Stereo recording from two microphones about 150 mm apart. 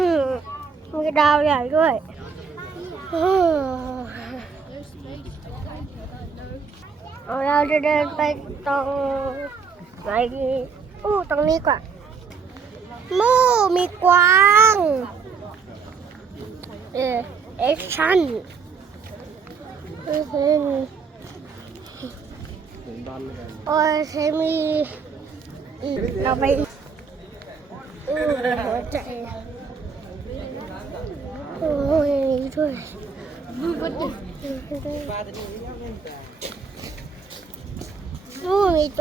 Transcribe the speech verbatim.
มีดาวใหญ่ด้วยเราจะเดินไปตรงไหนดีอู้ตรงนี้ก่อนมูมีกวางเออแอคชั่นโอ้ยใช่มีเราไปอู้หัวใจโอ้ยด้วยมูมี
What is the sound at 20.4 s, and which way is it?
A child's voice, 25° right (ahead or behind).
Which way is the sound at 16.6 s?
20° right (ahead or behind).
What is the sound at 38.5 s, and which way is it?
A child's voice, 5° right (ahead or behind).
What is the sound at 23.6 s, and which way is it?
Child singing, 20° right (ahead or behind).